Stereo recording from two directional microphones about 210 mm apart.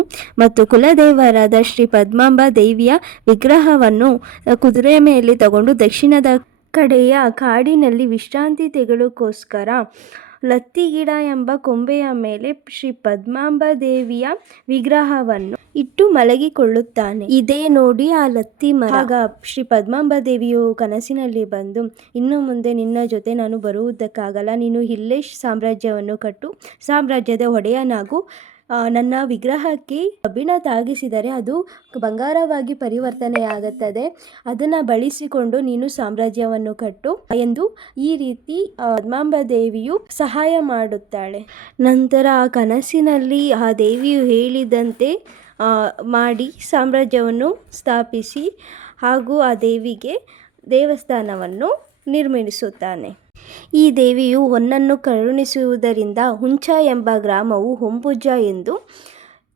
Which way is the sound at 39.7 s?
25° right (ahead or behind).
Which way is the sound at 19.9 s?
30° right (ahead or behind).